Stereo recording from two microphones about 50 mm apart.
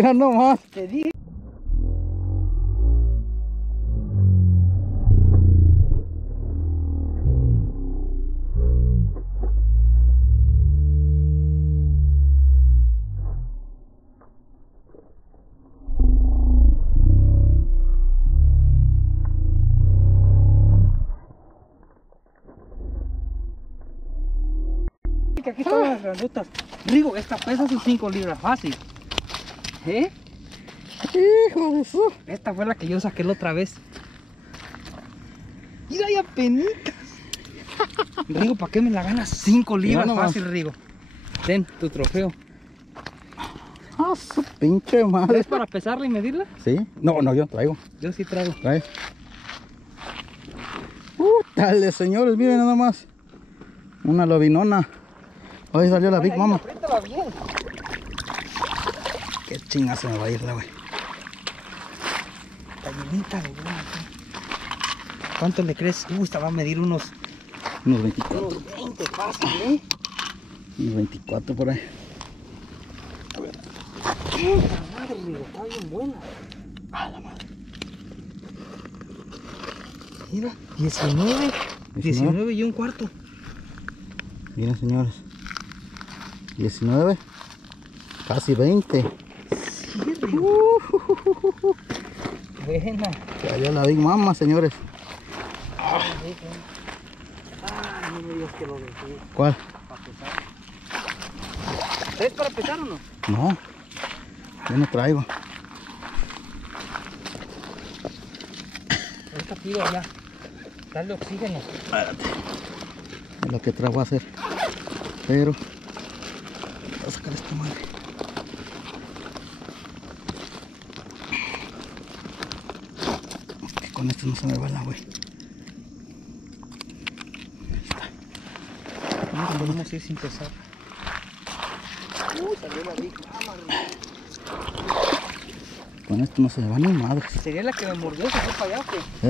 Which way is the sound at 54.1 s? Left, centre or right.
Right.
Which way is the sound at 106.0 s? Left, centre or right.
Right.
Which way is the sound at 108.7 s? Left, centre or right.
Right.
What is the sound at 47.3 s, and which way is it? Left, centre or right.
Speech, centre.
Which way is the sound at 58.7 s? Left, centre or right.
Centre.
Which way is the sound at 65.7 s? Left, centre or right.
Right.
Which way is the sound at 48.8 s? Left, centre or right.
Centre.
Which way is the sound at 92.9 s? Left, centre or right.
Right.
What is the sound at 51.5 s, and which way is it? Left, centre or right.
Speech, right.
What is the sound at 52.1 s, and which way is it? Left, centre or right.
Speech, right.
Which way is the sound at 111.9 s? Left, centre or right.
Right.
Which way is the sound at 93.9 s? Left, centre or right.
Right.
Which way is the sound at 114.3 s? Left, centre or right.
Centre.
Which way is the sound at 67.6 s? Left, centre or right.
Centre.